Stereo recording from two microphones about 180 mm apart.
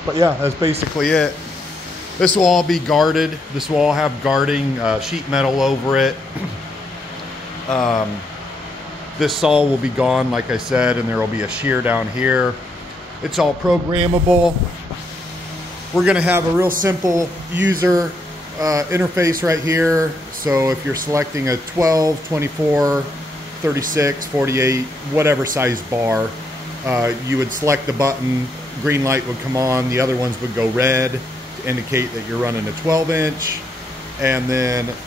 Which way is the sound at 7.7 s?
5° left (ahead or behind).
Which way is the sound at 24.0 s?
15° right (ahead or behind).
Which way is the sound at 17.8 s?
10° right (ahead or behind).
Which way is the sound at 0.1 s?
15° right (ahead or behind).